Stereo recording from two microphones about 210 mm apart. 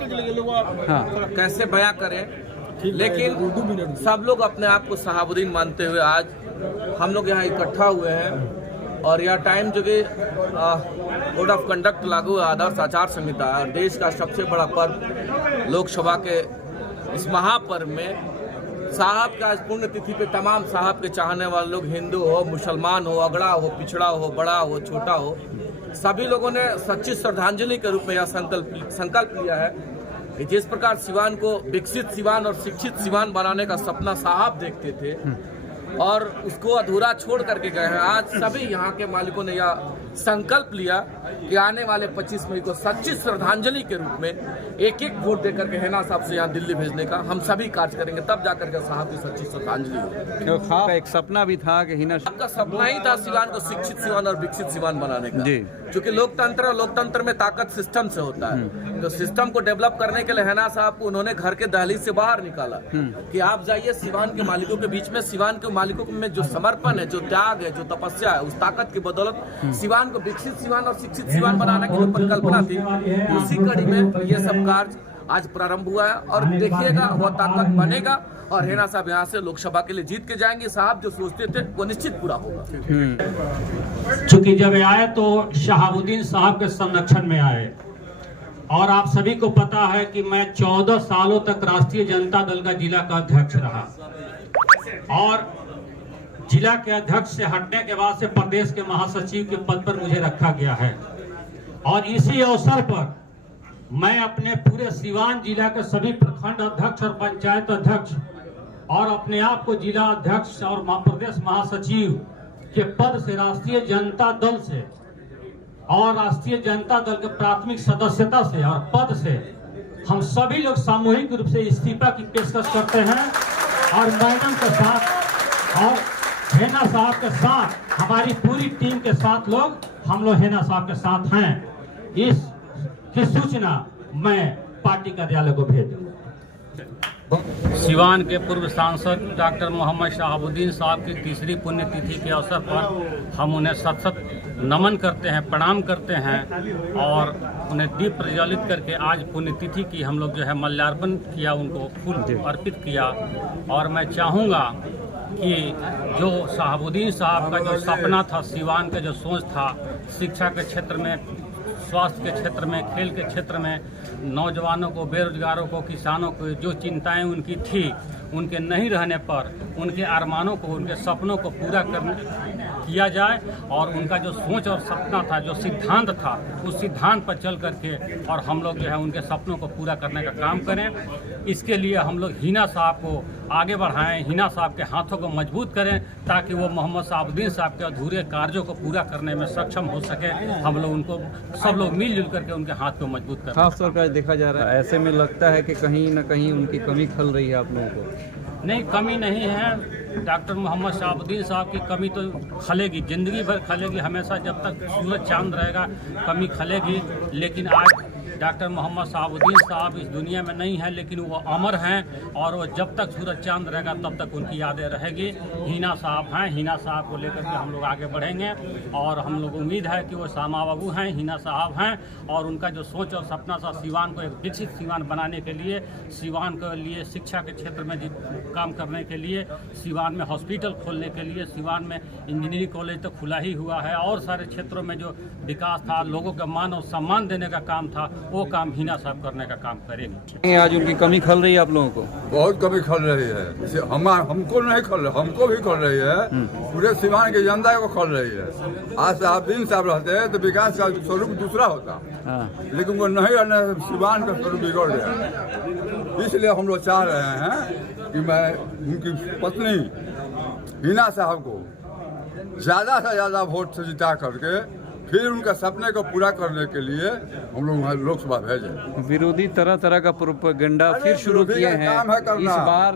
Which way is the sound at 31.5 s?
30° left (ahead or behind).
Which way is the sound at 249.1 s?
25° left (ahead or behind).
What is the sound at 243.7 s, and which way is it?
A man's voice, 25° left (ahead or behind).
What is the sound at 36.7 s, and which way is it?
Speech, 10° left (ahead or behind).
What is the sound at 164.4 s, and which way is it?
Speech, 5° left (ahead or behind).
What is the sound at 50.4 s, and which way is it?
A man's voice, 35° left (ahead or behind).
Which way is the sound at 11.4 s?
10° left (ahead or behind).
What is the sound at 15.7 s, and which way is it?
A man's voice, centre (ahead or behind).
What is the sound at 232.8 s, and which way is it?
A man's voice, centre (ahead or behind).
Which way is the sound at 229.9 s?
5° left (ahead or behind).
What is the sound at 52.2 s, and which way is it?
A man's voice, 25° left (ahead or behind).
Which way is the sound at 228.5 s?
Centre (ahead or behind).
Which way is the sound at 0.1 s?
25° right (ahead or behind).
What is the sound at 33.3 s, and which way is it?
A man's voice, 25° left (ahead or behind).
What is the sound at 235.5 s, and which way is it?
A man's voice, 5° left (ahead or behind).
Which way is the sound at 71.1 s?
10° left (ahead or behind).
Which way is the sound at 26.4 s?
15° left (ahead or behind).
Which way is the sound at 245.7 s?
25° left (ahead or behind).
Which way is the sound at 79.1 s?
30° left (ahead or behind).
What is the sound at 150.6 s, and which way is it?
A man's voice, centre (ahead or behind).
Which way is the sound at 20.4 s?
10° left (ahead or behind).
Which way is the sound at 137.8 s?
5° left (ahead or behind).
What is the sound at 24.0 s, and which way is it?
A man's voice, 5° left (ahead or behind).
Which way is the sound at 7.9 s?
35° left (ahead or behind).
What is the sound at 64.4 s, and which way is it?
A man's voice, 35° left (ahead or behind).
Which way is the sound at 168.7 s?
5° left (ahead or behind).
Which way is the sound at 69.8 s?
10° left (ahead or behind).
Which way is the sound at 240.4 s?
20° left (ahead or behind).